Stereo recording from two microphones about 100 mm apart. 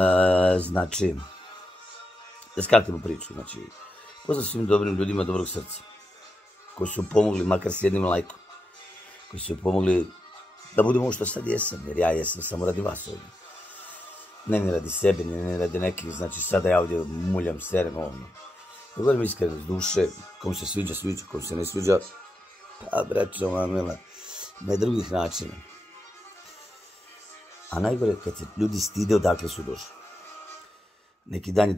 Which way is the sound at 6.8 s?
10° left (ahead or behind).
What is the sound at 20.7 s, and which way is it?
Speech, 20° right (ahead or behind).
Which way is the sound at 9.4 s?
10° left (ahead or behind).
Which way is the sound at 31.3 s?
5° left (ahead or behind).